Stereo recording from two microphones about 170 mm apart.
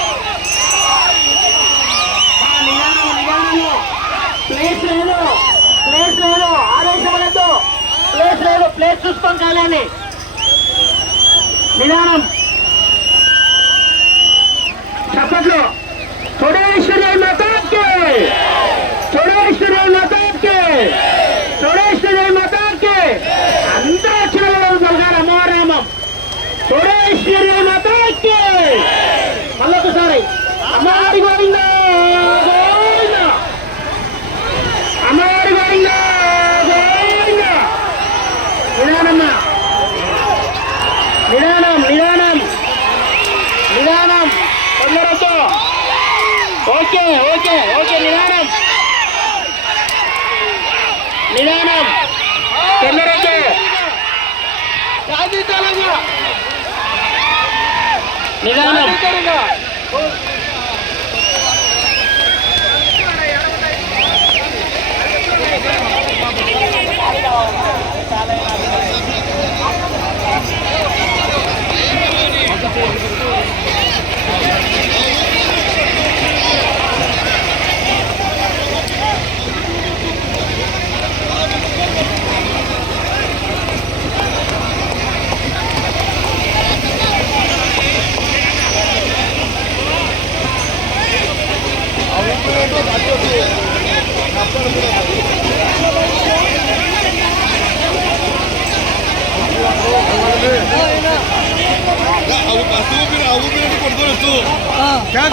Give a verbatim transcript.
place లేదు place లేదు ఆదేశం లేదు ప్లేస్ లేదు ప్లేస్ చూసుకొని కాలండి నిదానం చప్పట్లు చోడేశ్వరి మాతాకి చోడేశ్వరి మాతాకి చోడేశ్వరి మాతాకి అందరూ వచ్చిన వాళ్ళు పలకాలి అమ్మవారి నామం చోడేశ్వరి మాతాకి మళ్ళొకసారి అమ్మవారి గోవిందా గోవిందా అమ్మవారి గోవిందా గోవిందా నిదానమ్మా నిదానం నిదానం నిదానం తొందరతో ఓకే ఓకే ఓకే నిదానం నిదానం తొందరతో నిదానం क्या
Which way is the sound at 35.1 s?
70° right (ahead or behind).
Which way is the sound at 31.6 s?
60° right (ahead or behind).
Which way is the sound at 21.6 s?
65° right (ahead or behind).